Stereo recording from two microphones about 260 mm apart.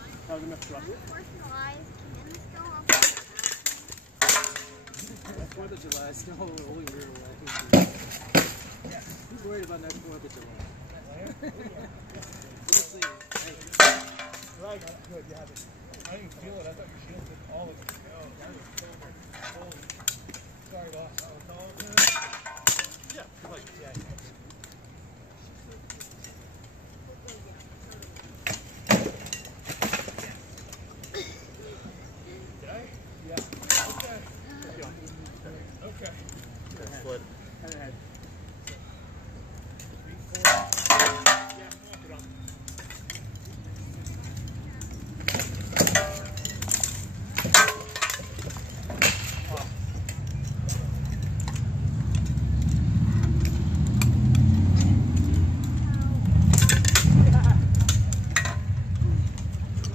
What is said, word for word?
Fourth of July, can still open? Fourth of July is still only weird away. Who's worried about next Fourth of July? We'll see. Hey. Right, good, you have it. I didn't feel it. I thought your shield did all of it. Oh, that was so cold. Sorry, boss. Oh, it's all good? Yeah, like, yeah. Did I? Yeah. Okay. Okay. Okay. Split. Head ahead.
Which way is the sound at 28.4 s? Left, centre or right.
Right.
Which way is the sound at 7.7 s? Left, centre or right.
Right.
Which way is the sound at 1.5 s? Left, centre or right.
Left.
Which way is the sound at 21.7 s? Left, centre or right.
Centre.